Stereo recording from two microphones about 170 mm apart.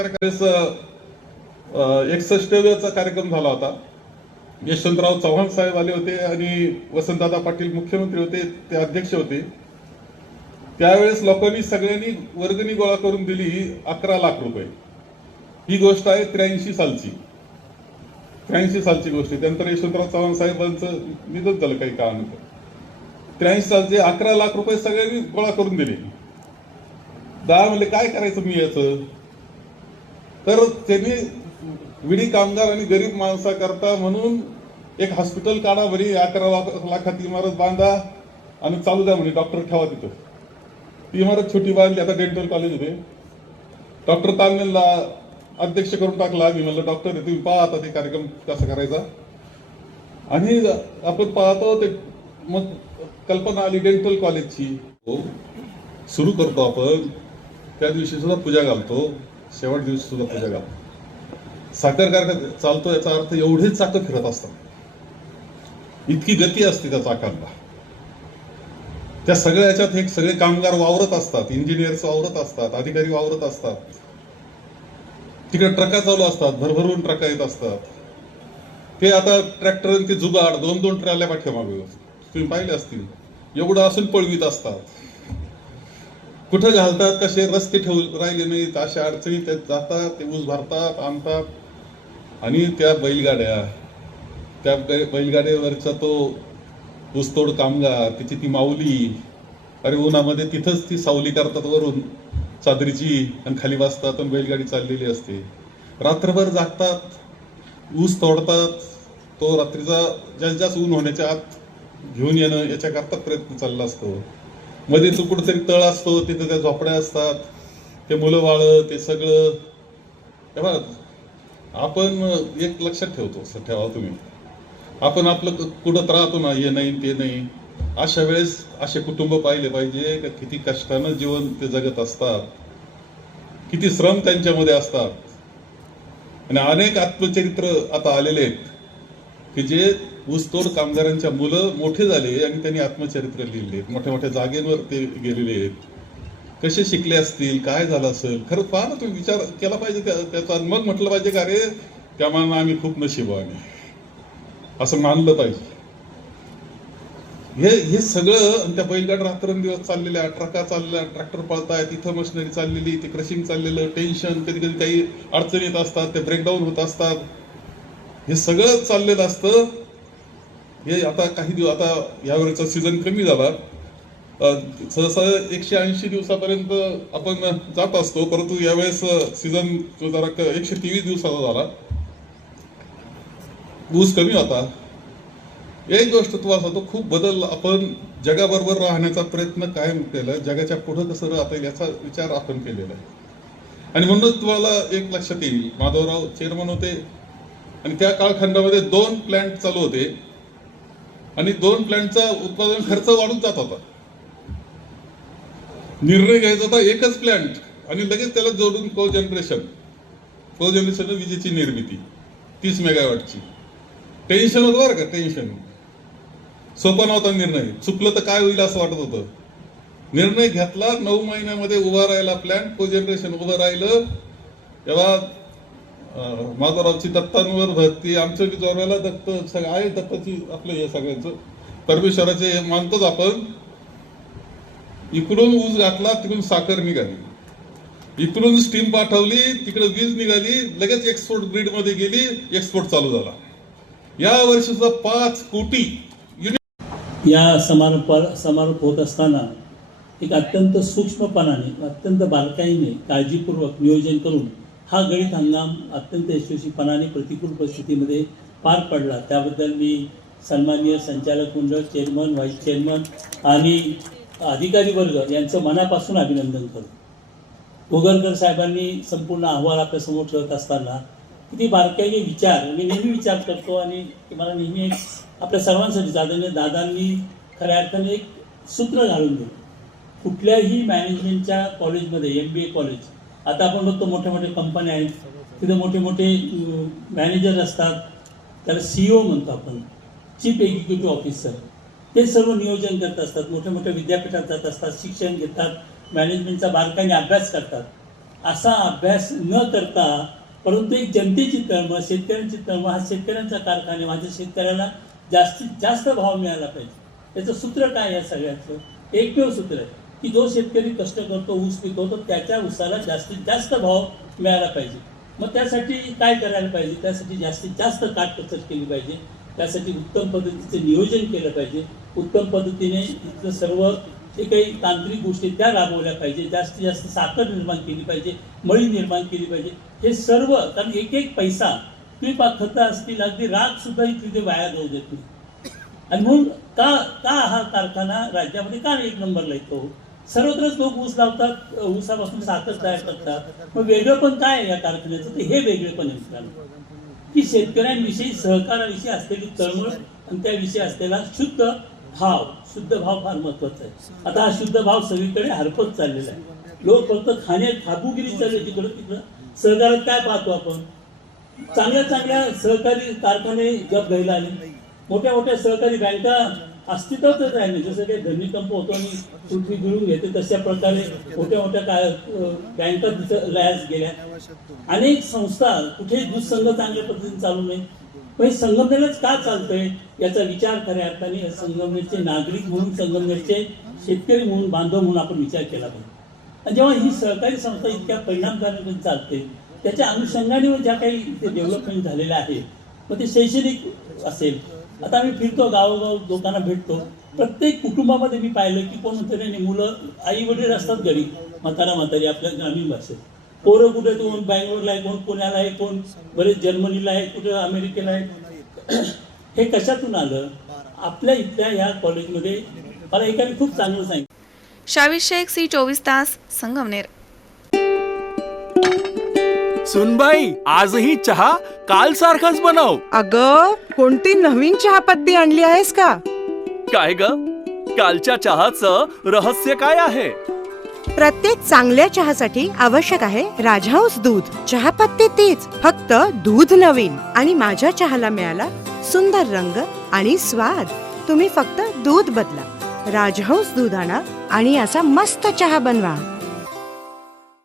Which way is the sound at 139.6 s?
55° left (ahead or behind).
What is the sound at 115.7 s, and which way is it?
A man's voice, 60° left (ahead or behind).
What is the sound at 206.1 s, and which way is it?
A man's voice, 55° left (ahead or behind).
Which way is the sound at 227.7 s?
55° left (ahead or behind).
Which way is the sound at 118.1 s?
55° left (ahead or behind).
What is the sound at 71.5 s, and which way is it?
A man's voice, 55° left (ahead or behind).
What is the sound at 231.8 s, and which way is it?
A man's voice, 55° left (ahead or behind).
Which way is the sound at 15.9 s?
35° left (ahead or behind).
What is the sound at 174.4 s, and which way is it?
A man's voice, 55° left (ahead or behind).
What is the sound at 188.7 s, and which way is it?
A man's voice, 15° left (ahead or behind).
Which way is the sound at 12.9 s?
25° left (ahead or behind).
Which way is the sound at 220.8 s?
55° left (ahead or behind).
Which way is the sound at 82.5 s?
55° left (ahead or behind).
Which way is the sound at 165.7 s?
55° left (ahead or behind).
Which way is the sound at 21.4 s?
45° left (ahead or behind).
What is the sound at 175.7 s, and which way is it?
Speech, 15° left (ahead or behind).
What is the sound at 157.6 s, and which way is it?
A man's voice, 55° left (ahead or behind).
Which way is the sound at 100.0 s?
55° left (ahead or behind).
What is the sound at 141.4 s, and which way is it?
A man's voice, 55° left (ahead or behind).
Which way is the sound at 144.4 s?
60° left (ahead or behind).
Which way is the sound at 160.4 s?
55° left (ahead or behind).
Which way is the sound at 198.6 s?
55° left (ahead or behind).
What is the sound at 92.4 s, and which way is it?
A man's voice, 55° left (ahead or behind).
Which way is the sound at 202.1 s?
55° left (ahead or behind).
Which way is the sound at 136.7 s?
55° left (ahead or behind).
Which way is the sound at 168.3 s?
60° left (ahead or behind).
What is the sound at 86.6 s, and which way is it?
A man's voice, 50° left (ahead or behind).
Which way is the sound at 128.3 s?
55° left (ahead or behind).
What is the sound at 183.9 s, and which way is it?
A man's voice, 55° left (ahead or behind).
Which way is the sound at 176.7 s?
55° left (ahead or behind).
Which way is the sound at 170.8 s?
55° left (ahead or behind).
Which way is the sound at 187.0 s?
55° left (ahead or behind).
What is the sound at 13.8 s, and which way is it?
A man's voice, 50° left (ahead or behind).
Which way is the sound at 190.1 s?
55° left (ahead or behind).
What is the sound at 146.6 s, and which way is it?
A man's voice, 55° left (ahead or behind).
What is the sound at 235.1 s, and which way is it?
A man's voice, 55° left (ahead or behind).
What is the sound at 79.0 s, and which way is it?
A man's voice, 55° left (ahead or behind).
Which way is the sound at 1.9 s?
40° left (ahead or behind).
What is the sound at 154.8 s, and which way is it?
A man's voice, 55° left (ahead or behind).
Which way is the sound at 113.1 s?
55° left (ahead or behind).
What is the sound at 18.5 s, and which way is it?
A man's voice, 40° left (ahead or behind).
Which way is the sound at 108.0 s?
55° left (ahead or behind).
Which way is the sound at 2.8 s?
40° left (ahead or behind).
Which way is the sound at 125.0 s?
55° left (ahead or behind).